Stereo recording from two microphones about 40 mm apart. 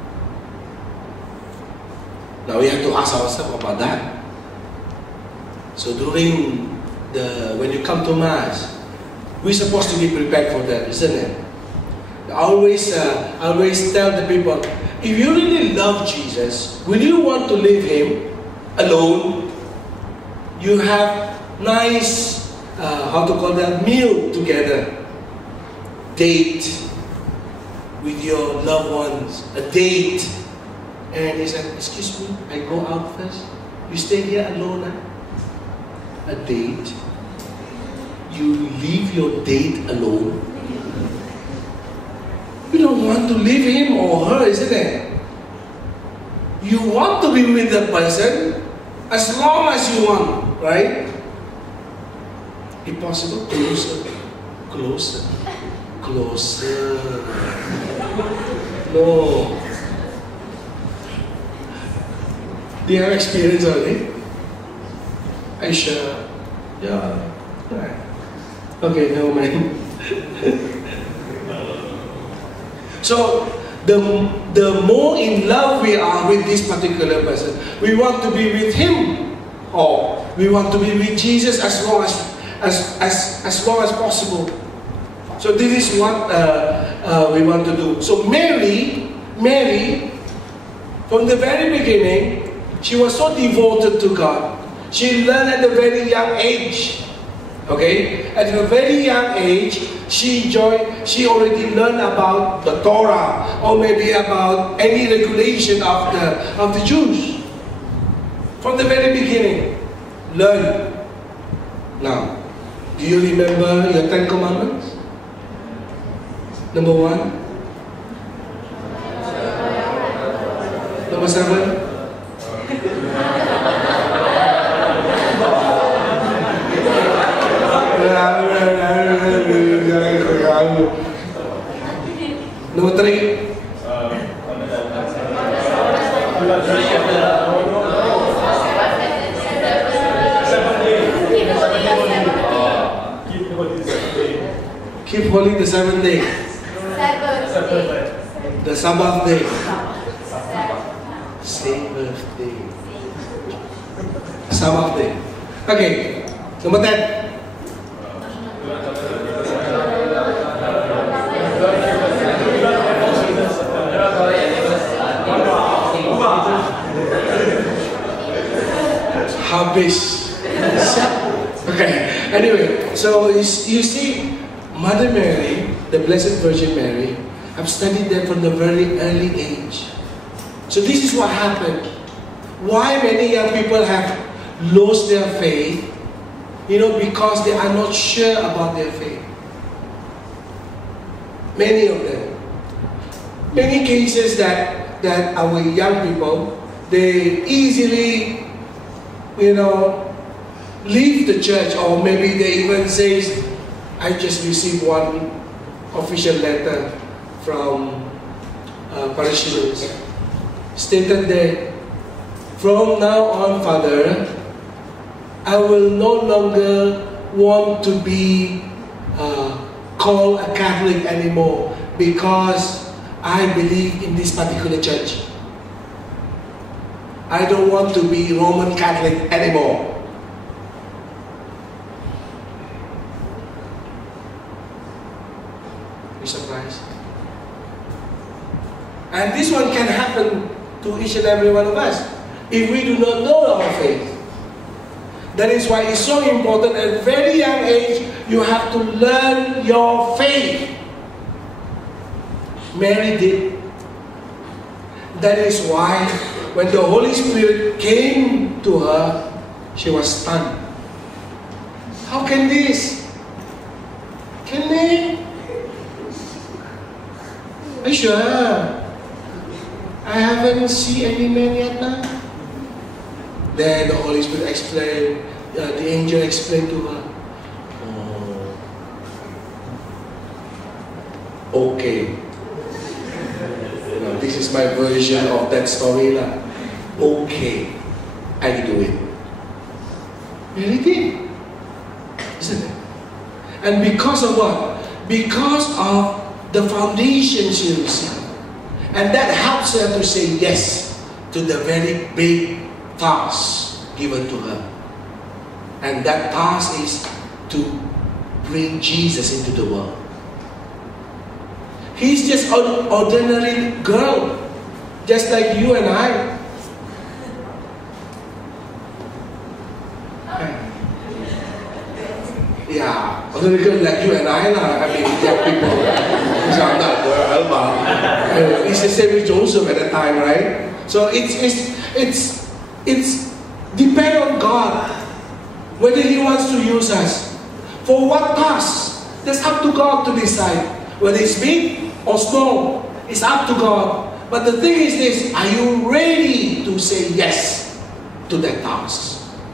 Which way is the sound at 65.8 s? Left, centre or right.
Centre.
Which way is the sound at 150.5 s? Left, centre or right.
Centre.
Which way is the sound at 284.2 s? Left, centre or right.
Centre.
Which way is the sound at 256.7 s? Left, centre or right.
Centre.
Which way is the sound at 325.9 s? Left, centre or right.
Centre.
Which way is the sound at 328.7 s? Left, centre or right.
Centre.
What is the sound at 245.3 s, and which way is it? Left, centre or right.
A man's voice, centre.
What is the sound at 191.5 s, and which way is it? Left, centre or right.
A man's voice, centre.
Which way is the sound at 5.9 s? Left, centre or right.
Centre.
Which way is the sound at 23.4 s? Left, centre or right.
Centre.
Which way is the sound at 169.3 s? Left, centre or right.
Centre.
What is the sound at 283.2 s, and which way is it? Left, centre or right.
Train, centre.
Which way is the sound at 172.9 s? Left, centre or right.
Centre.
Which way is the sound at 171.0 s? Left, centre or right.
Centre.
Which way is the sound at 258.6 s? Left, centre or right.
Centre.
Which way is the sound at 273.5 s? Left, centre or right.
Centre.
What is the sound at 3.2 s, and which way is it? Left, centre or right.
A man's voice, centre.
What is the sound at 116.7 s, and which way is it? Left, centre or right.
Speech, centre.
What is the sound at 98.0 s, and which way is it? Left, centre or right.
A man's voice, centre.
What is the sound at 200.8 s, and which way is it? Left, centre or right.
A man's voice, centre.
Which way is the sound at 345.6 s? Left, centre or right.
Centre.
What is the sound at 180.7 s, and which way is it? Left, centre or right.
A man's voice, centre.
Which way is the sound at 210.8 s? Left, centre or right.
Centre.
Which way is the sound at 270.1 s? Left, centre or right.
Centre.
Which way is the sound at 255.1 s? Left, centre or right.
Centre.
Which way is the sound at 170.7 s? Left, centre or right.
Centre.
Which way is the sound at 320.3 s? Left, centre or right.
Centre.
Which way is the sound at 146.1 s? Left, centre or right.
Centre.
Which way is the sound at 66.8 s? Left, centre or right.
Centre.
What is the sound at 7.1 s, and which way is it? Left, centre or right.
A man's voice, right.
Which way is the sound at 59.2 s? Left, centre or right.
Centre.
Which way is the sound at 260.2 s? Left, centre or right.
Centre.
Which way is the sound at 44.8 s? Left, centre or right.
Centre.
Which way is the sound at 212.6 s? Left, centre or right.
Centre.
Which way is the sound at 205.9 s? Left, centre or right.
Centre.